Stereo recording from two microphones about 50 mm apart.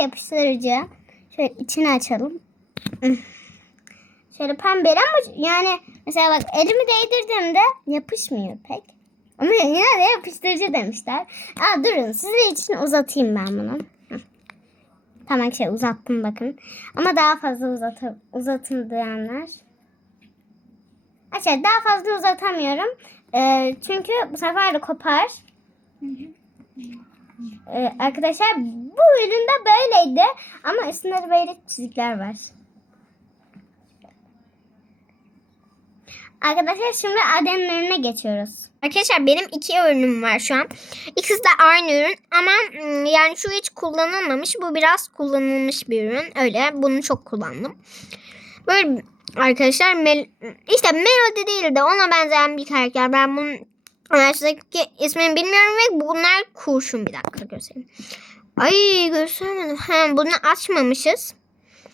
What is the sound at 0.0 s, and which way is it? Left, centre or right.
A child's voice, left.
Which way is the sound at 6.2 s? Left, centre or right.
Left.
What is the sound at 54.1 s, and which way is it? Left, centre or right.
A child's voice, centre.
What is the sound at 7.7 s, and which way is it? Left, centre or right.
A child's voice, left.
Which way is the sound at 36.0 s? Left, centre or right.
Left.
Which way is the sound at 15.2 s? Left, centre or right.
Left.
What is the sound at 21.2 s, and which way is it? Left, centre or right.
A child's voice, left.